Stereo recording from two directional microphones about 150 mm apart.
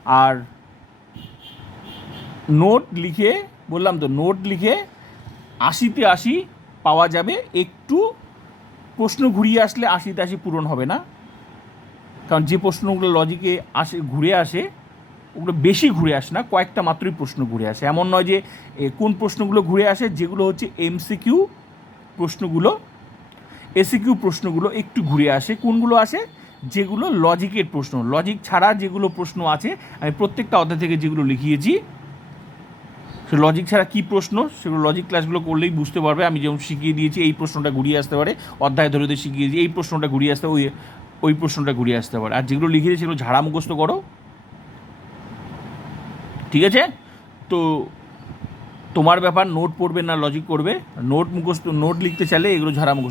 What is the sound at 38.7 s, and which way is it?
Speech, 10° left (ahead or behind).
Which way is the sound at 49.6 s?
20° left (ahead or behind).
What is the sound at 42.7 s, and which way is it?
Speech, 15° left (ahead or behind).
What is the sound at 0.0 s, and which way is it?
Speech, 15° left (ahead or behind).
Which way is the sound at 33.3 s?
5° left (ahead or behind).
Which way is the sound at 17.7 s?
15° left (ahead or behind).